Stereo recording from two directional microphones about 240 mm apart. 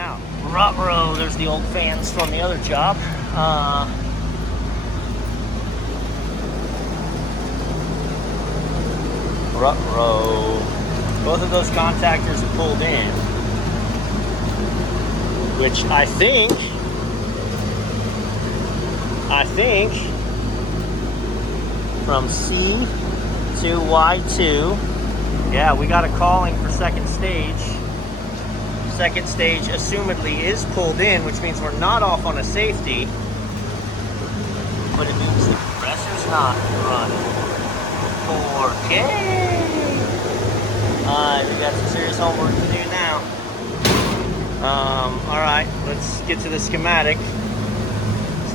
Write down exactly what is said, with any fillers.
Ruh-roh, there's the old fans from the other job. Uh, Ruh-roh. Both of those contactors are pulled in, which I think, I think from C to Y two, yeah, we got a calling for second stage. Second stage assumedly is pulled in, which means we're not off on a safety, but it means the compressor's not running. four K! Alright, we got some serious homework to do now. Um, alright, let's get to the schematic.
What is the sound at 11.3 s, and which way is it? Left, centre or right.
Speech, centre.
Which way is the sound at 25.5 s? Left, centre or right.
Centre.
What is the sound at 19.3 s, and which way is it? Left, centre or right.
Vehicle, left.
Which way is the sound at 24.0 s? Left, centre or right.
Centre.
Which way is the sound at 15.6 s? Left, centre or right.
Left.